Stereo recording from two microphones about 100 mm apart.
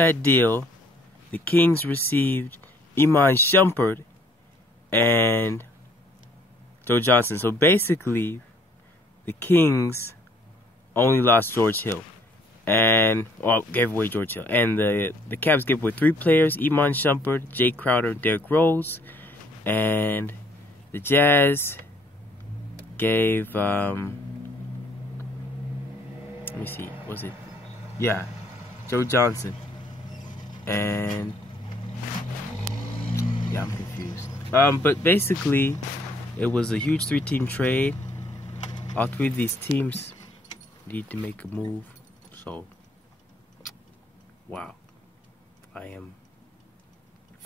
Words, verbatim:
that deal, the Kings received Iman Shumpert and Joe Johnson. So basically, the Kings only lost George Hill, and well, gave away George Hill, and the the Cavs gave away three players: Iman Shumpert, Jay Crowder, Derrick Rose, and the Jazz gave um, let me see, was it? Yeah, Joe Johnson, and yeah, I'm confused. Um, but basically, it was a huge three-team trade. All three of these teams need to make a move. So, wow, I am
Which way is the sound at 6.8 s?
20° left (ahead or behind).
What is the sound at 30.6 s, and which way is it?
Speech, 25° left (ahead or behind).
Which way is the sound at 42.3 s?
15° left (ahead or behind).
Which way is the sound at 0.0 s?
20° left (ahead or behind).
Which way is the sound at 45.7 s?
10° left (ahead or behind).